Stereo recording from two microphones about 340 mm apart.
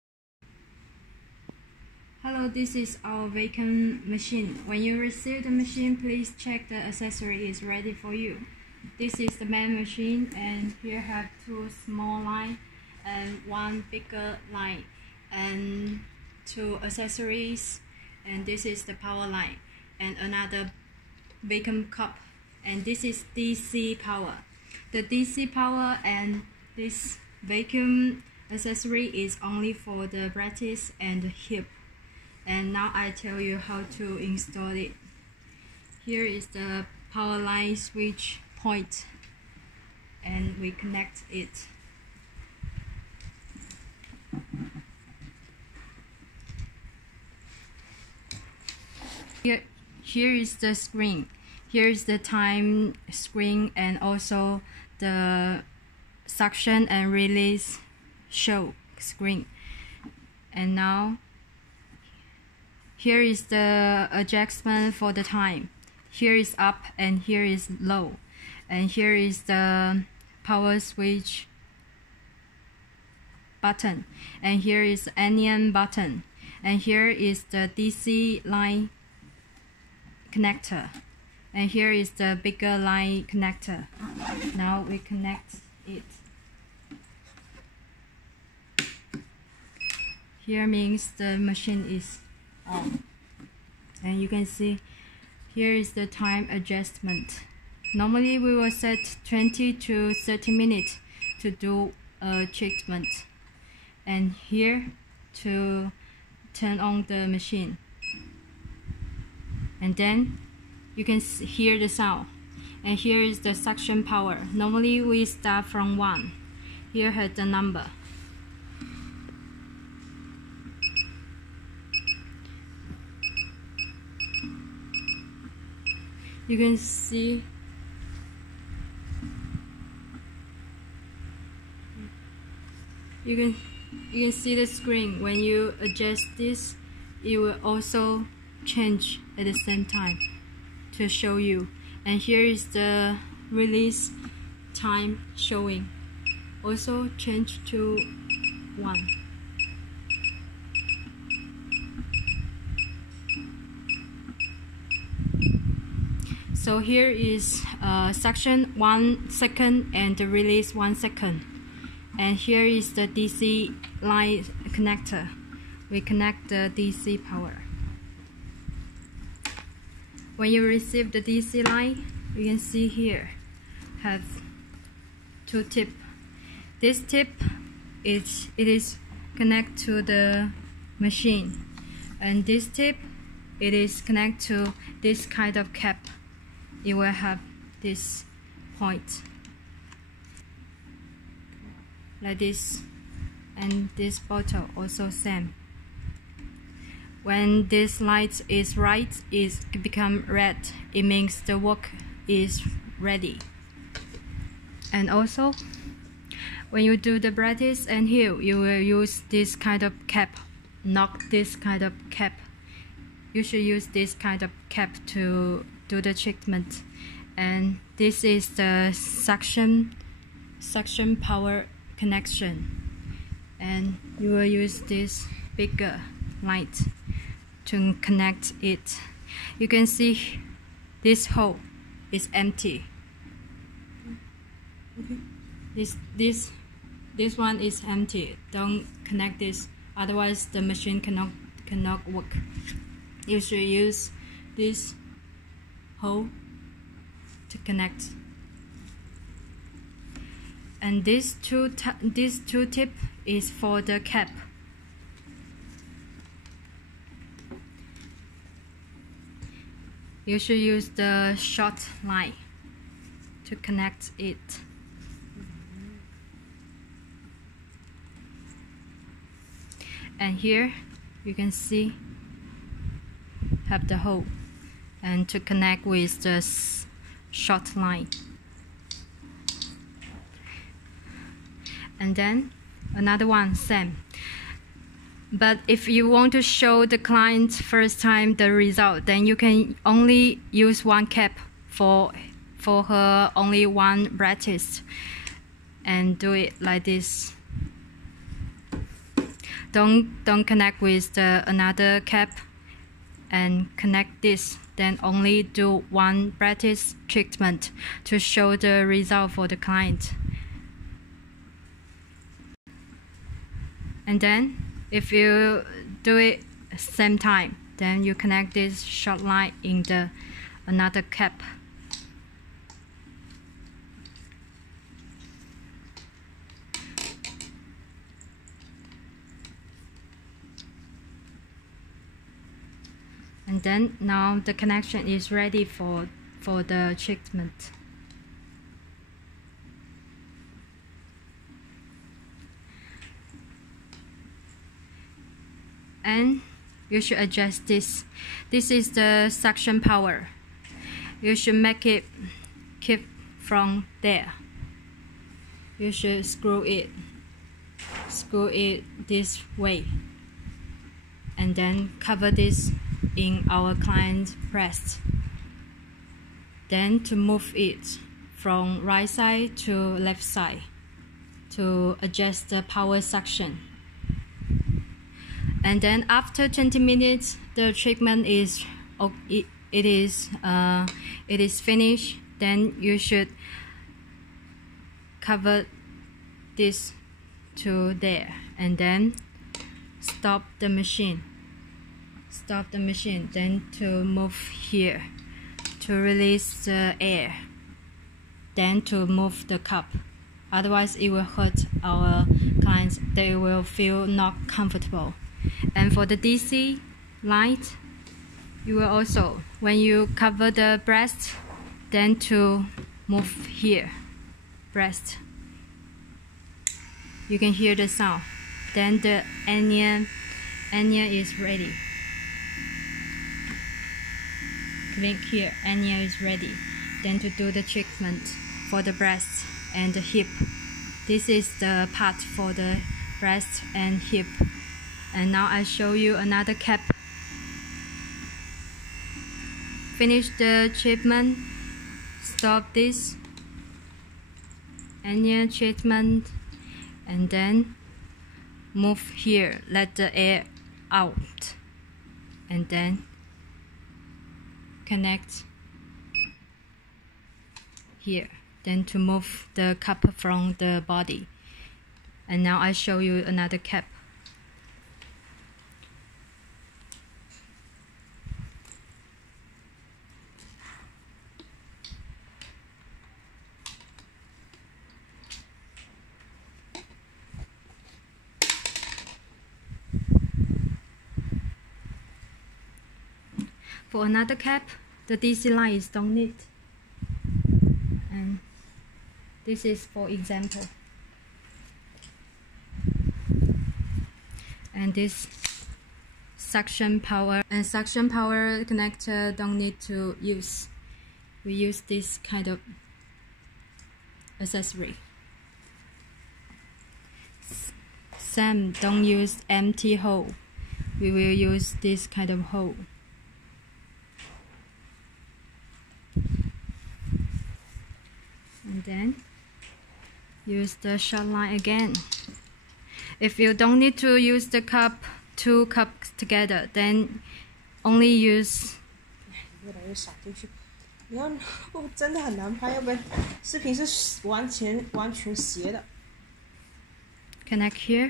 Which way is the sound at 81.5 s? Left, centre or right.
Left.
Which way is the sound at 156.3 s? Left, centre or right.
Left.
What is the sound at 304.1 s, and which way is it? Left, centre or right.
A woman's voice, left.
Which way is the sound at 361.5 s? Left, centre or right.
Centre.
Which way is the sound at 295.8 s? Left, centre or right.
Left.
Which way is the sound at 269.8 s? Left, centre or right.
Left.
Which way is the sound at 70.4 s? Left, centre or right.
Left.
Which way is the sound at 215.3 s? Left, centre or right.
Left.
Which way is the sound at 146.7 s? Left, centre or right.
Centre.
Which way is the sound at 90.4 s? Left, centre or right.
Left.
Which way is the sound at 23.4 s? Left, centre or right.
Right.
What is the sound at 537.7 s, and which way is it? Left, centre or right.
Speech, left.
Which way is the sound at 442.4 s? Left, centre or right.
Left.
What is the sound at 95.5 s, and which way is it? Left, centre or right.
Speech, centre.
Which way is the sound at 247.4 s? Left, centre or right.
Centre.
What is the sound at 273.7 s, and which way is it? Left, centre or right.
Speech, left.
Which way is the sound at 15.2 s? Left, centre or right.
Centre.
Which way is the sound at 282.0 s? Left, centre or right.
Left.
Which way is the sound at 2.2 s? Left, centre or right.
Right.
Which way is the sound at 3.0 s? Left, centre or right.
Right.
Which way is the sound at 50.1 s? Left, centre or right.
Left.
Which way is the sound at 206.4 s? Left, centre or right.
Left.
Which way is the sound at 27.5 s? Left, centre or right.
Right.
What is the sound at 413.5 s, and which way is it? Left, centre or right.
A woman's voice, left.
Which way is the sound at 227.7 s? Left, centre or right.
Left.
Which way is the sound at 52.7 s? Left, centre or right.
Left.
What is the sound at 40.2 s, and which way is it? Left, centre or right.
Speech, right.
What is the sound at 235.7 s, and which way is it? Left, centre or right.
A woman's voice, centre.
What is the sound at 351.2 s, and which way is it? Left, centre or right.
A woman's voice, left.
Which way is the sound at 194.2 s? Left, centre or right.
Left.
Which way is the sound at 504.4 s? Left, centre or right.
Centre.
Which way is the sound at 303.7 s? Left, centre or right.
Left.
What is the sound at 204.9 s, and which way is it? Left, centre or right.
Speech, left.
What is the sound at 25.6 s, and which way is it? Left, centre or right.
Speech, right.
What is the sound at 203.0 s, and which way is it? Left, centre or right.
A woman's voice, left.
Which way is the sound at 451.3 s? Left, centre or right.
Left.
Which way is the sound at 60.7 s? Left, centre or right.
Left.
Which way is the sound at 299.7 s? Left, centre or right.
Left.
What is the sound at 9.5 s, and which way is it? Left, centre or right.
A woman's voice, right.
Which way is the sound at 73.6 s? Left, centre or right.
Left.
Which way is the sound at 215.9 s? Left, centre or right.
Left.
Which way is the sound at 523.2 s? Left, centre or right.
Left.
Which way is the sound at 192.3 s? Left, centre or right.
Left.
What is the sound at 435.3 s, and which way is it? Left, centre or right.
Speech, left.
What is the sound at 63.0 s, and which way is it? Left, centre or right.
Speech, left.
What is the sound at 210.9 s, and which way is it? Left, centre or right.
Speech, left.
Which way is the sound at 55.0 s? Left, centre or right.
Left.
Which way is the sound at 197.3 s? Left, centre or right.
Left.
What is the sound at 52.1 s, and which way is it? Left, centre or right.
Speech, left.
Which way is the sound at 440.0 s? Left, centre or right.
Left.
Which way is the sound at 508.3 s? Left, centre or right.
Left.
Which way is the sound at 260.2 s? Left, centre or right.
Left.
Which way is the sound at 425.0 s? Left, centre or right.
Centre.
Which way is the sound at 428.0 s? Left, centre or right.
Left.